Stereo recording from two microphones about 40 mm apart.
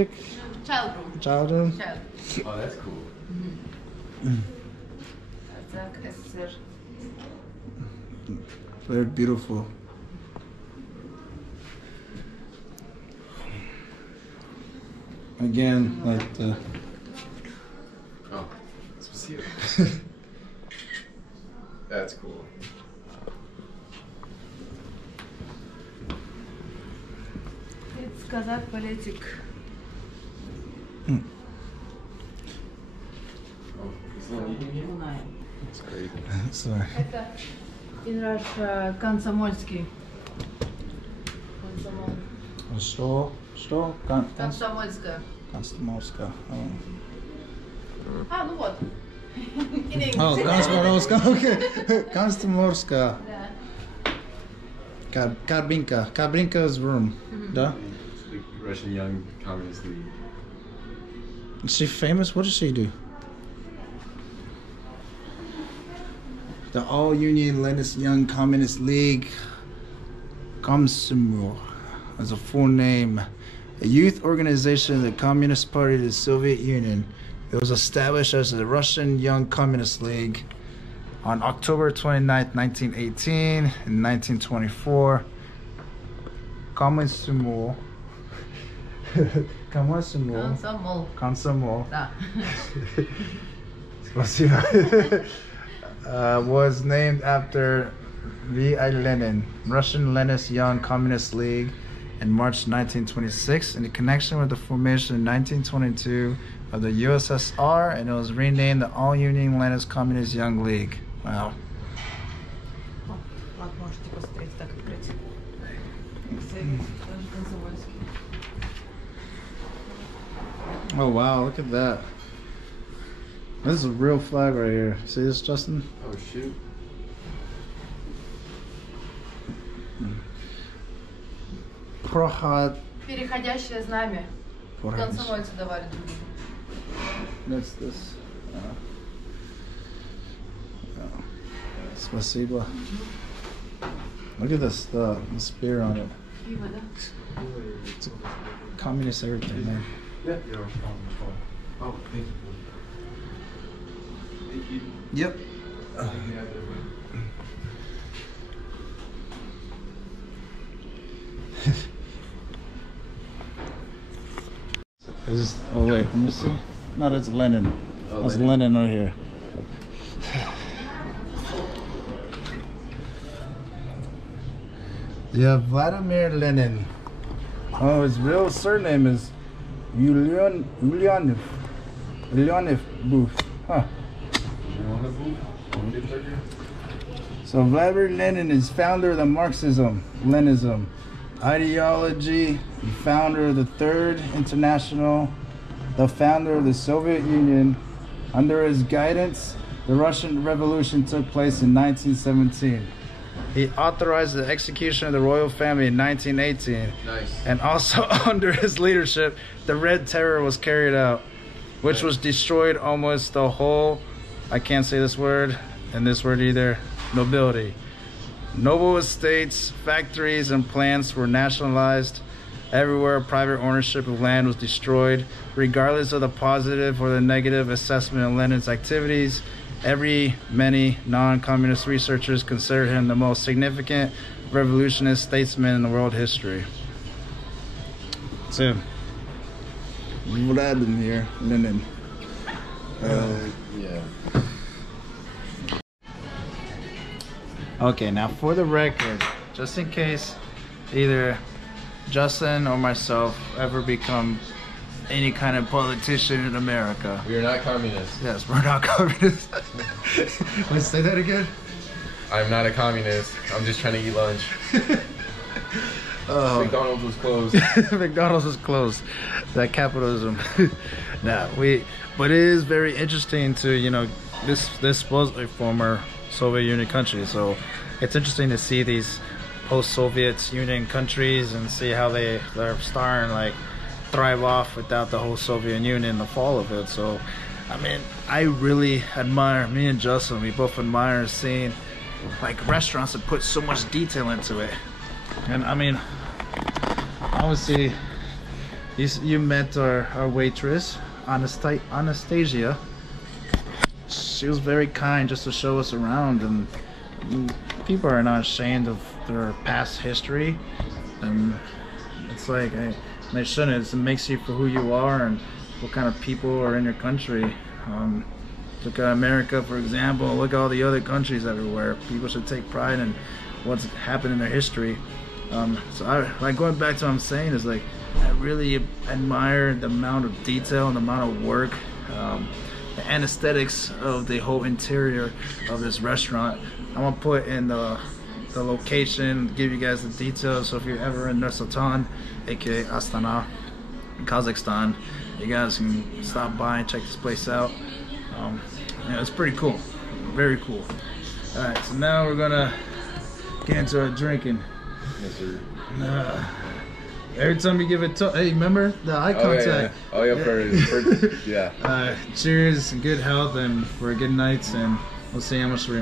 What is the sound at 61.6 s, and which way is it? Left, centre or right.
Speech, left.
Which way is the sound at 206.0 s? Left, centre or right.
Left.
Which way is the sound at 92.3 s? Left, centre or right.
Left.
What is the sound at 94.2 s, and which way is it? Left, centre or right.
Speech, left.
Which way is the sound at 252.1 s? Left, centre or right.
Centre.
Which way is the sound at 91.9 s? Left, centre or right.
Left.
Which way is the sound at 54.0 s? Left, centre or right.
Left.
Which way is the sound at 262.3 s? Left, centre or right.
Centre.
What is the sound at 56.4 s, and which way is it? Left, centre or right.
Speech, left.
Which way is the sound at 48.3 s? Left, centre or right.
Left.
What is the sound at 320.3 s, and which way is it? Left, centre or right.
Speech, left.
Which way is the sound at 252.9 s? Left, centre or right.
Left.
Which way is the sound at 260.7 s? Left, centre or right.
Left.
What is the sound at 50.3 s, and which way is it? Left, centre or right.
Speech, left.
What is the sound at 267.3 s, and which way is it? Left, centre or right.
Speech, left.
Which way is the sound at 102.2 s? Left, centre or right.
Left.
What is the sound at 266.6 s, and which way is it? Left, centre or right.
A man's voice, left.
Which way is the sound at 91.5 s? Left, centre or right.
Left.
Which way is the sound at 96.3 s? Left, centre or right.
Left.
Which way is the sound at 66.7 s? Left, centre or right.
Left.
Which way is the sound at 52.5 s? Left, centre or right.
Left.